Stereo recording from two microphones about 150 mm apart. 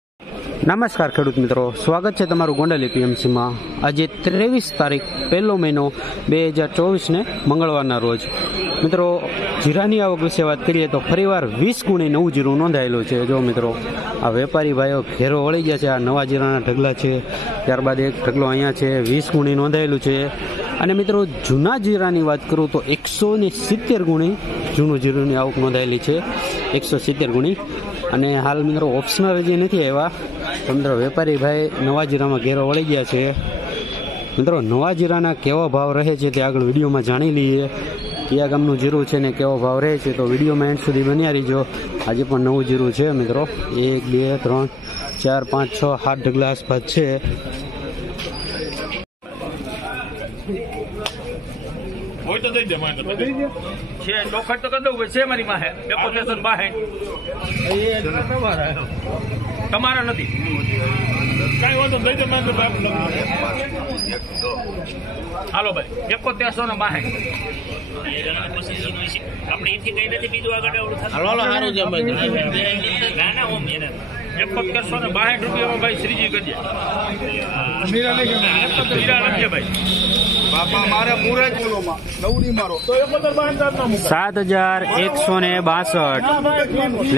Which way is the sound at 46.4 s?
65° left (ahead or behind).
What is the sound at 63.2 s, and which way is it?
Speech, centre (ahead or behind).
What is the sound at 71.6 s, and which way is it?
Speech, 40° left (ahead or behind).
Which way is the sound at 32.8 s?
40° left (ahead or behind).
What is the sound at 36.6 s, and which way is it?
A man's voice, 25° left (ahead or behind).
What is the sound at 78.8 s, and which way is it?
Speech, centre (ahead or behind).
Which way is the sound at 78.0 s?
25° right (ahead or behind).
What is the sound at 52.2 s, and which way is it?
A man's voice, 90° left.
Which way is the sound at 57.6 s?
25° right (ahead or behind).